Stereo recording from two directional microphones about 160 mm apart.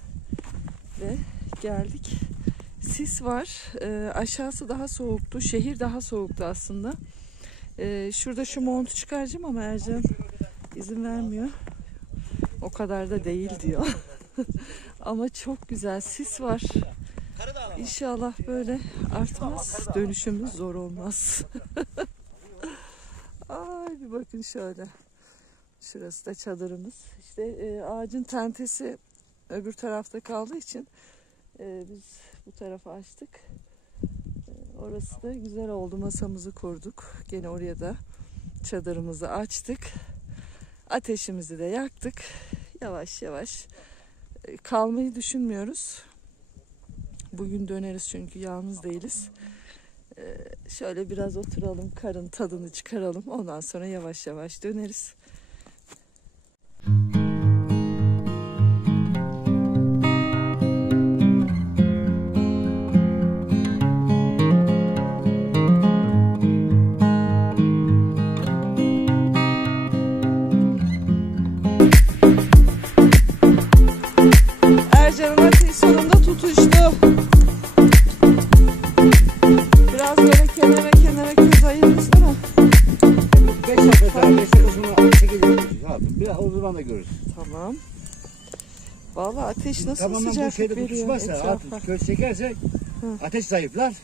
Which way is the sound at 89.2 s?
5° left (ahead or behind).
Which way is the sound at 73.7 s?
Centre (ahead or behind).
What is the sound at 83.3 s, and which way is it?
Music, centre (ahead or behind).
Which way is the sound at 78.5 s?
Centre (ahead or behind).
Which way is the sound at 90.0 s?
55° right (ahead or behind).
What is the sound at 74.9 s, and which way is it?
Music, centre (ahead or behind).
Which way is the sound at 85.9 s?
35° right (ahead or behind).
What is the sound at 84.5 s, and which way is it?
Music, centre (ahead or behind).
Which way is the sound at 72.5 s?
Centre (ahead or behind).